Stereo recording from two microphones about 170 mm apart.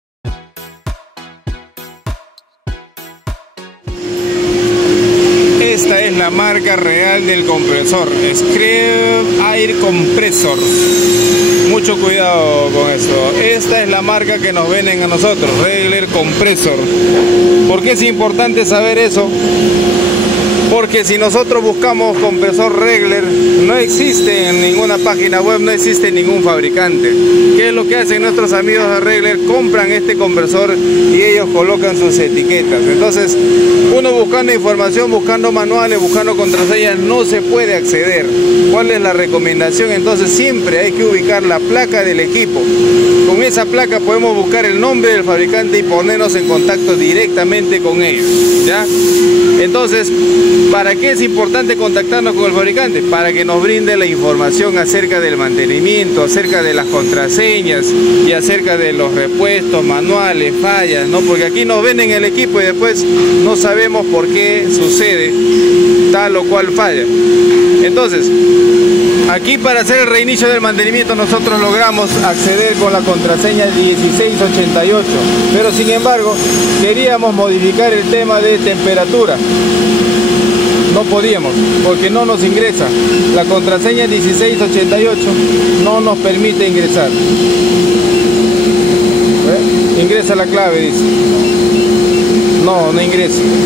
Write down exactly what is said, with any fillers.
Esta es la marca real del compresor, Scream Air Compressor. Mucho cuidado con eso. Esta es la marca que nos venden a nosotros, Regler Compressor. ¿Por qué es importante saber eso? Porque si nosotros buscamos compresor Regler, no existe en ninguna página web, no existe ningún fabricante. ¿Qué es lo que hacen nuestros amigos de Regler? Compran este compresor y ellos colocan sus etiquetas. Entonces, uno buscando información, buscando manuales, buscando contraseñas, no se puede acceder. ¿Cuál es la recomendación? Entonces, siempre hay que ubicar la placa del equipo. Con esa placa podemos buscar el nombre del fabricante y ponernos en contacto directamente con ellos, ¿ya? Entonces, ¿para qué es importante contactarnos con el fabricante? Para que nos brinde la información acerca del mantenimiento, acerca de las contraseñas y acerca de los repuestos, manuales, fallas, ¿no? Porque aquí nos venden el equipo y después no sabemos por qué sucede tal o cual falla. Entonces, aquí para hacer el reinicio del mantenimiento nosotros logramos acceder con la contraseña dieciséis ochenta y ocho, pero sin embargo queríamos modificar el tema de temperatura. No podíamos, porque no nos ingresa. La contraseña dieciséis ochenta y ocho no nos permite ingresar. ¿Eh? Ingresa la clave, dice. No, no ingresa.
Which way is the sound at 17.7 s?
35° left (ahead or behind).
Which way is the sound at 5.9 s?
45° left (ahead or behind).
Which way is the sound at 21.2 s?
15° left (ahead or behind).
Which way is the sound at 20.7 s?
35° left (ahead or behind).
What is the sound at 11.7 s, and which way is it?
Speech, 45° left (ahead or behind).